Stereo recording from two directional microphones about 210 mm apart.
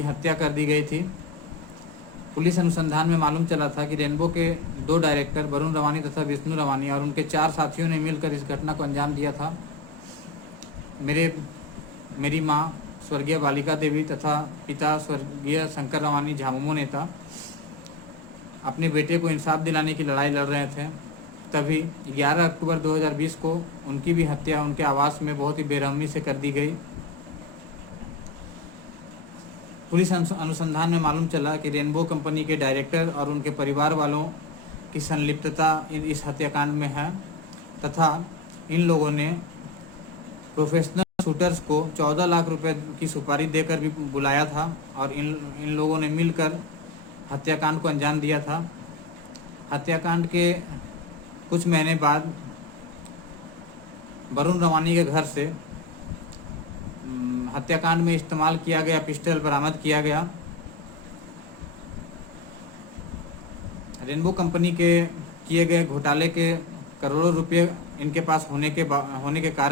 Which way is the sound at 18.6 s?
15° right (ahead or behind).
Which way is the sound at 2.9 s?
15° right (ahead or behind).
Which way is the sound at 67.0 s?
25° right (ahead or behind).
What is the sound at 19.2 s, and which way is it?
Speech, 25° right (ahead or behind).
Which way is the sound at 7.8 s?
15° right (ahead or behind).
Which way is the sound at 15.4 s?
15° right (ahead or behind).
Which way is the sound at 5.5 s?
25° right (ahead or behind).